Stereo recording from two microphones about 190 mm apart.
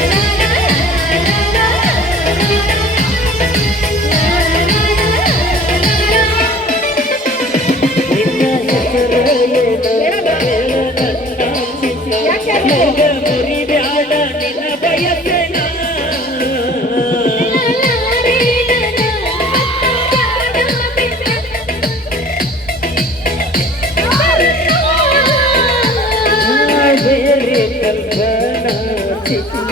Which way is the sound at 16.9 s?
45° left (ahead or behind).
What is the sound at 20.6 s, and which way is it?
Music, 45° left (ahead or behind).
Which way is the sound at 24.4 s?
50° left (ahead or behind).